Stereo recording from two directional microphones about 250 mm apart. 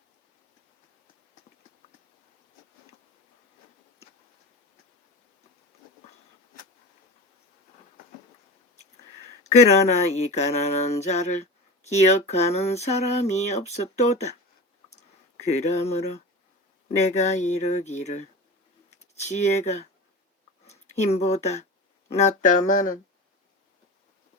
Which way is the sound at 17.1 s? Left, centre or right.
Left.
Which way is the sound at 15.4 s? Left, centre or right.
Left.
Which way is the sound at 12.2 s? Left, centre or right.
Left.